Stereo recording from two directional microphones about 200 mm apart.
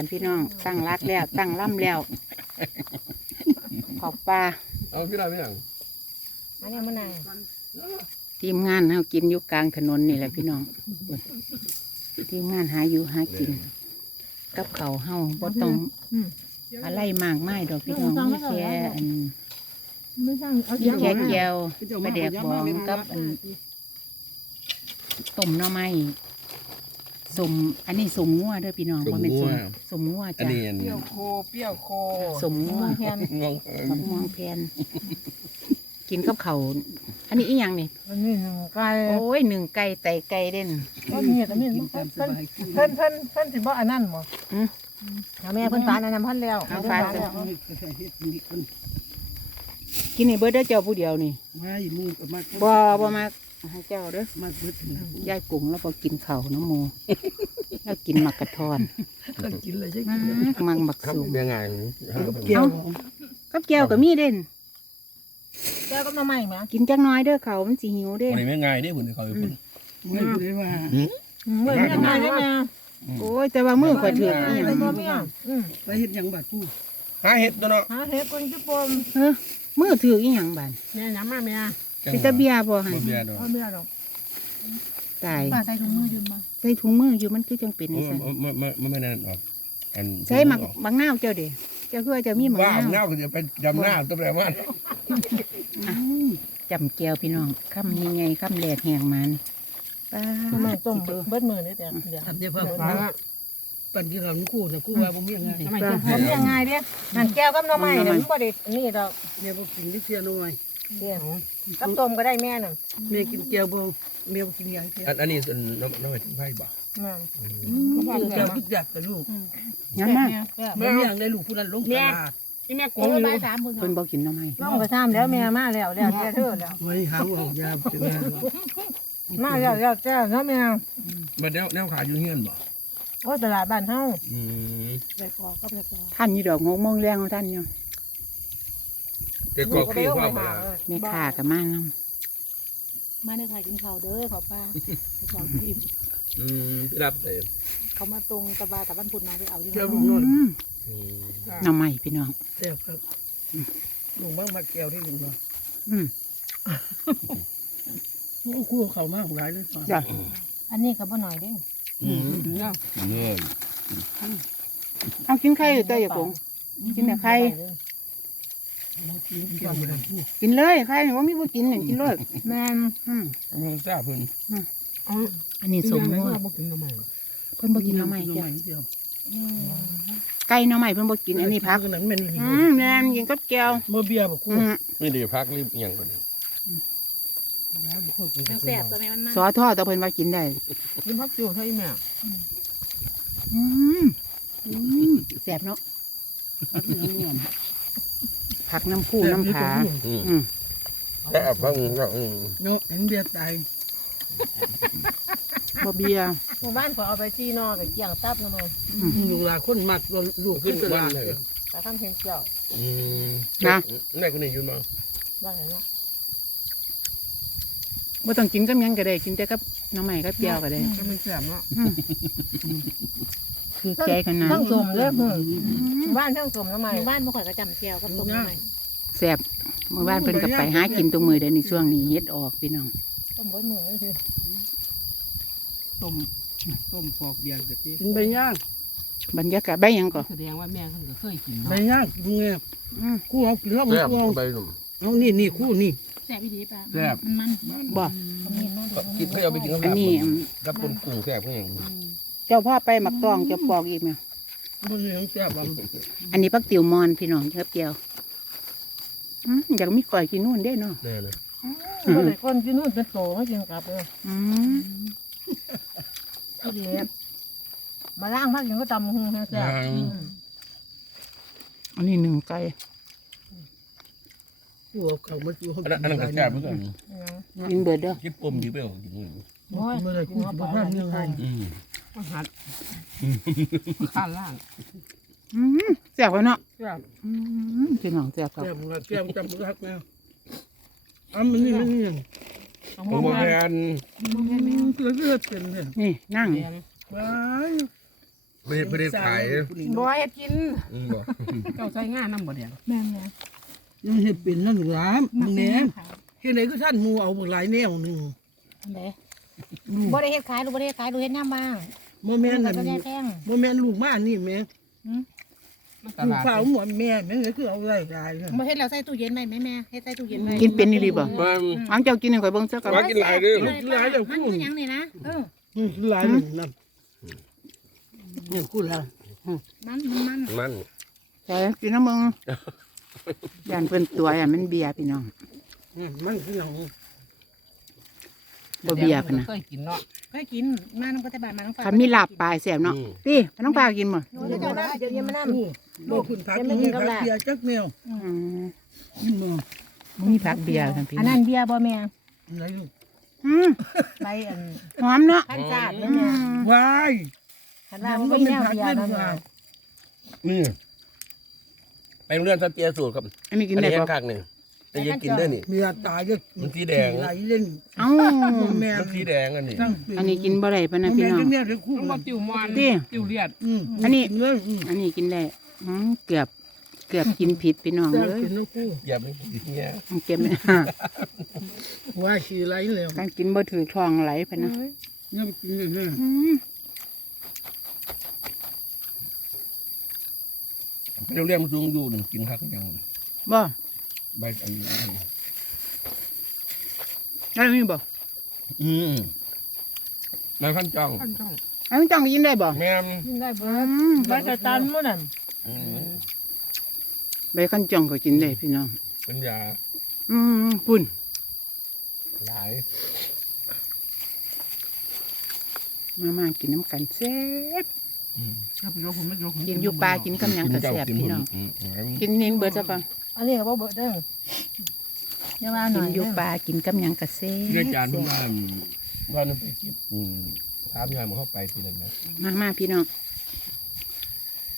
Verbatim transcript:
พี่น้องตั้งรักแล้วตั้งล่ำแล้วขอบปลาเอาพี่น้องพี่น้องอันนี้มันไหนทีมงานเขากินอยู่กลางถนนนี่แหละพี่น้องทีมงานหาอยู่หากินกับเขาเฮาบ่ต้องอะไรมากมายดอกพี่น้องมีแค่อันมีแค่แก้วปลาแดกบองกับอันต้มหน่อไม้สมอันนี้สมงัวเด้อพี่น้องว่าเป็นสมสมงัวจ้ะเปรี้ยวโคเปรี้ยวโคสมงัวแพนมะม่วงแพนกินกับเขาอันนี้อีหยังนี่อันนี้หนึ่งไก่โอ้ยหนึ่งไก่ไตไก่เด่นก็มีแต่ไม่เพิ่นเพิ่นเพิ่นเพิ่นสิบ่อันนั้นบ่แม่เพิ่นฟานอันนั้นเพิ่นแล้วฟานกินในเบิร์ดได้เจ้าผู้เดียวนี่ไม่มูกับมาบ่บ่มาให้เจ้าเด้อมาเบิดยายกุ้งแล้วพอกินเข่าน้ำโมแล้วกินหมักกระทอนก็กินเลยใช่ไหมมังหมักสูงยังไงเกี่ยวกับแก้วกับมีเด่นแก้วกับน้ำใหม่ไหมกินจังน้อยเด้อเขามันสีหิวเด้อไม่ง่ายเด้อหุ่นเขาอยู่พุ่นไม่ได้ว่าไม่ง่ายได้ไหมโอ้ยแต่ว่ามือข่อยถือนี่อย่างไปเห็ดยังบาดผู้หาเห็ดตัวเนาะหาเห็ดคนญี่ปุ่นเฮ้อมือถืออีหยังบาดแม่น้ำมาแม่พิตาเบียบ่หันเบียดอกเบียดอกตายใส่ถุงมือยืมมาใส่ถุงมืออยู่มันคือจังเป็นไงสันมันมันไม่นั่นออกใช้หมักบางหน้าเจ้าเดี๋ยวเจ้าคือจะมีหมักหน้าหน้าก็จะเป็นจำหน้าตัวแบบว่าจำแก้วพี่น้องคำยังไงคำแหลกแหงมันป้าต้มเบิดมือได้แต่เดี๋ยวทำเดี๋ยวเพิ่มฟ้าปั่นกี่คำคู่แต่คู่ว่าผมยังไงทำไมผมยังไงเนี่ยหั่นแก้วกับน้ำใหม่เนี่ยมันก็เด็ดนี่เราเนี่ยผมกินที่เสียน้ำใหม่เดี๋ยวกับต้มก็ได้แม่น่ะแม่กินแก้วบ่แม่กินยาเสียอันนี้ส่วนน้ำน้ำใหม่ถึงไผ่บ่แก้วทุกอย่างเลยลูกงั้นนะแม่อย่างได้ลูกผู้นั้นลงตลาดที่แม่โกงอยู่เพิ่นบ่กินน้ำใหม่น้องก็ทำแล้วแม่มาแล้วแล้วแกเธอแล้วไม่หาว่ายาเป็นไงมาแล้วแล้วแจ้งแล้วแม่มาแนวแนวขายอยู่เฮียนบ่โอ้ตลาดบ้านเฮาไปพอก็ไปพอท่านอยู่ดอกงงมองแรงท่านอยู่แต่ก็ขี้ข้าวมาแม่ข่ากับมาน้ำมาในถ่ายกินข้าวเด้อขอป้าสองทีมอืมรับเลยเขามาตรงตะบาตะบ้านพุ่นมาไปเอาที่นั่นน้ำใหม่พี่น้องเสียบครับหนูบ้างมาแก้วที่หนึ่งเนาะอืมโอ้คู่เขามากหลายเลยจ้ะอันนี้ก็บ่หน่อยเด้อืมเนาะเนื้อเอากินไข่ตัวอย่าโกงกินแต่ไข่กินเลยใครว่ามีผู้กินหนึ่งกินเลยแม่อืมอันนี้จ้าเพิ่นอันนี้สมมติเพิ่นบ่กินน้ำใหม่จ้ะไก่น้ำใหม่เพิ่นบ่กินอันนี้พักอืมแม่กินกับแก้วเมื่อเบียร์บอกคู่ไม่ดีพักรีบเอียงก่อนแซ่บตัวนี้มันซอทอดตัวเพิ่นว่ากินได้กินพักจู่เท่าอีแม่อืมแซ่บเนาะผักน้ำคู่น้ำผาแซ่บพังเนาะเนาะเห็นเบียร์ตายบ่เบียร์หมู่บ้านขอเอาไปซีนอกับเกี่ยงตับนะมั้งลูกหลานคนมัดลูกขึ้นวันเลยแต่ทำเพียงเกี่ยวนะไหนคนนี้ยืนมาได้เนาะไม่ต้องกินกับยังก็ได้กินแต่กับน้ำใหม่กับเจียวก็ได้ก็ไม่แซ่บเนาะคือแกขนาดทั้งสมเลยบ้านทั้งสมน้ำใหม่บ้านเมื่อก่อนก็จำเจียวกับสมน้ำใหม่แซ่บเมื่อบ้านเป็นกับไปหากินตรงมือเดินในช่วงนี้เฮ็ดออกพี่น้องต้มบดมือ ต้มต้มปอกเบียร์กะทิกินใบย่างบรรยากาศใบย่างก่อนแสดงว่าแม่ท่านก็เคยกินใบย่างกินไงคู่เอากินแล้วมันคู่เอานี่นี่คู่นี่แซ่บดีป่ะแซ่บมันบ่กินให้เอาไปกินกับนี่กับปนกุ้งแซ่บเองเจ้าพ่อไปหมักตองจะปอกอีกไหมอันนี้พักติ๋วมอนพี่น้องเชฟเกียวอยากมีก่อยกินนู่นได้เนาะแน่เลยคนกินนู่นเป็นโตไม่กินกลับเลยเดี๋ยวมาล้างพักยังก็ตำหูแซ่บอันนี้หนึ่งไก่หัวเขาไม่รู้อันนั้นก็แซ่บเหมือนกันกินเบิดเด้อกินปมดีไปหรอกินนู่นเมื่อไรกินสุขภาพยังไงอาหารข้าวล่างแซ่บวะเนาะแซ่บพี่น้องแซ่บครับแซ่บแซ่บจำมือฮักแมวอันนี้นี่โมแมนเกลือเกลือเป็นเลยนี่นั่งไม่ไม่ได้ขายบ่อยกินเจ้าใช้ง่ายน้ำบ่เดียวแม่นเนี่ยยังเห็ดเป็นนั่นร้านมึงแหนมเห็ดไหนก็ท่านมูเอาหลายแนวหนึ่งไหนบ่ได้เห็ดขายดูบ่ได้เห็ดขายดูเห็ดน้ำบ้างโมแมนนั่นโมแมนลูกบ้านนี่แม่ลูกสาวหมดแม่แม่คือเอาอะไรได้มาเฮ็ดแล้วใส่ตู้เย็นไหมแม่แม่เฮ็ดใส่ตู้เย็นไหมกินเป็นนี่ดีบ่อังเจ้ากินหนึ่งข่อยเบิ่งเจ้ากับกินหลายด้วยหลายเดี๋ยวมันคือยังนี่นะเออหลายนั่นเนี่ยกูละมันมันมันใช่กินน้ำมึงยันเป็นตัวอ่ะมันเบียร์พี่น้องมันคือยังบ่เบียร์กันนะเคยกินเนาะเคยกินมาน้องปัจจุบันมาน้องฟ้าคันมีลาบปลายแสบเนาะพี่น้องฟ้ากินมั้ยเดี๋ยวนะเดี๋ยวยังไม่น้ำโลคุณพักมีพักเบียร์จักแมวนี่มึงมีพักเบียร์กันพี่อันนั้นเบียร์บ่แม่ไหนลูกใบอันหอมเนาะพันจาดเนี่ยว้ายขนาดมันก็เป็นพักเบียร์นะนี่ไปโรงเรียนสัตเตียสูตรครับอันนี้กินได้ปะข้างหนึ่งแต่ยังกินได้นี่เมียตายก็มันสีแดงไหลเล่นเอ้ามันสีแดงอันนี้อันนี้กินบ่ได้ปะนะพี่น้องมันติวมันติวเลียดอันนี้อันนี้กินได้เกือบเกือบกินผิดพี่น้องเลยเกือบไม่กินเนี่ยเก็บว่าชีไหลเลยการกินบ่ถือทองไหลไปนะเนี่ยกินเลยเรียกเรียกมันสูงอยู่หนึ่งกินฮักยังบ่ใบอันนี้ได้ไหมบ่อืมนายขั้นจังขั้นจังขั้นจังกินได้บ่แม่กินได้บ่ใบกระตันมั้งนั่นใบขั้นจังก็กินได้พี่น้องเป็นยาอืมปุ่นหลายมามากินน้ำกันแซ่บกินอยู่ปลากินกำยังกระแสบพี่น้องกินเน้นเบิร์ดจะฟังอันนี้ก็บ่เบิร์ดเด้อกินอยู่ปลากินกำยังกระแสบอาจารย์พูดว่าว่านั่นไปกินถามยายมันเข้าไปทีนั้นนะมามาพี่น้อง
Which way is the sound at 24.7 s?
35° right (ahead or behind).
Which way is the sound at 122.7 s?
35° right (ahead or behind).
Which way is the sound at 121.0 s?
50° right (ahead or behind).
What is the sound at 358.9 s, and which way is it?
Speech, 60° right (ahead or behind).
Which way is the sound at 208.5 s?
Centre (ahead or behind).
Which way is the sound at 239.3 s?
5° left (ahead or behind).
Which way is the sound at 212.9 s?
40° right (ahead or behind).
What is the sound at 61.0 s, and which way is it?
Speech, 20° left (ahead or behind).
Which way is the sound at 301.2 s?
30° left (ahead or behind).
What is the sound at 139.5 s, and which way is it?
Speech, 50° right (ahead or behind).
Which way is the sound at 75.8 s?
50° right (ahead or behind).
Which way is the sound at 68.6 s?
40° right (ahead or behind).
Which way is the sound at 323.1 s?
35° right (ahead or behind).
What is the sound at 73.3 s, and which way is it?
Speech, centre (ahead or behind).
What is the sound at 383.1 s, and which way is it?
Speech, 10° right (ahead or behind).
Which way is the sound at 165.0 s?
10° right (ahead or behind).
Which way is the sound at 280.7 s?
55° right (ahead or behind).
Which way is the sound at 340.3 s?
55° left (ahead or behind).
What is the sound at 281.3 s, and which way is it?
Speech, 35° right (ahead or behind).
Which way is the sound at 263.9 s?
5° right (ahead or behind).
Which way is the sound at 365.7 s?
60° right (ahead or behind).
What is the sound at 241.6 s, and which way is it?
Cricket, 50° right (ahead or behind).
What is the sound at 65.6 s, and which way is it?
Speech, 50° right (ahead or behind).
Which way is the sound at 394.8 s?
55° right (ahead or behind).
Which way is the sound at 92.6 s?
45° right (ahead or behind).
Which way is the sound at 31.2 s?
Centre (ahead or behind).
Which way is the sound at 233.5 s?
40° right (ahead or behind).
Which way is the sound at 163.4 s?
15° left (ahead or behind).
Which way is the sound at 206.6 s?
45° left (ahead or behind).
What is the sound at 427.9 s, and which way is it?
Speech, 40° right (ahead or behind).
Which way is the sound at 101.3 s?
25° left (ahead or behind).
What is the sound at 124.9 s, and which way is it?
Speech, 10° left (ahead or behind).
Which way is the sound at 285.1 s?
5° right (ahead or behind).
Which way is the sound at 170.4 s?
10° right (ahead or behind).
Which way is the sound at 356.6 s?
55° right (ahead or behind).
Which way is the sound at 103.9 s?
55° right (ahead or behind).